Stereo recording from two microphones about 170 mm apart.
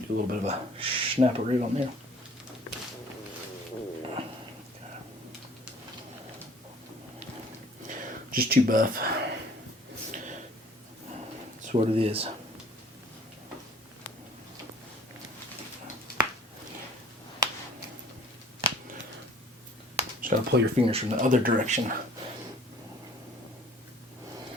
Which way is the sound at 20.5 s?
75° right (ahead or behind).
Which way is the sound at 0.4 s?
35° right (ahead or behind).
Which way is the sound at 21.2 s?
50° right (ahead or behind).